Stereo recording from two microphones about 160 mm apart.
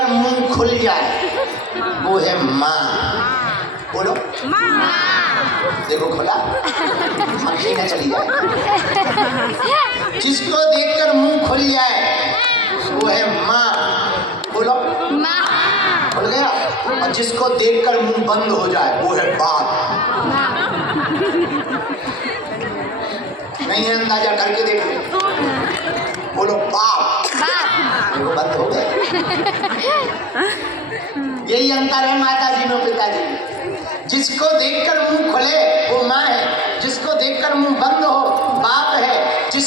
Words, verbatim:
मुंह खुल जाए वो है माँ। बोलो माँ। देखो खुला, मक्खी ना चली जाए। जिसको देखकर मुंह खुल जाए वो है माँ। बोलो माँ। खुल गया। और जिसको देखकर मुंह बंद हो जाए वो है बाप। नहीं है अंदाजा करके देख ले। बोलो बाप। वो बंद हो गए। यही अंतर है माता जी में पिताजी। जिसको देखकर मुंह खुले वो माँ है, जिसको देखकर मुंह बंद हो बाप है। जिस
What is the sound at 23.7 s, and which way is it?
A woman's voice, 30° left (ahead or behind).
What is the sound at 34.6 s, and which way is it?
A woman's voice, 25° left (ahead or behind).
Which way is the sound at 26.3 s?
20° left (ahead or behind).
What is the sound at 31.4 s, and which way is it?
A woman's voice, 30° left (ahead or behind).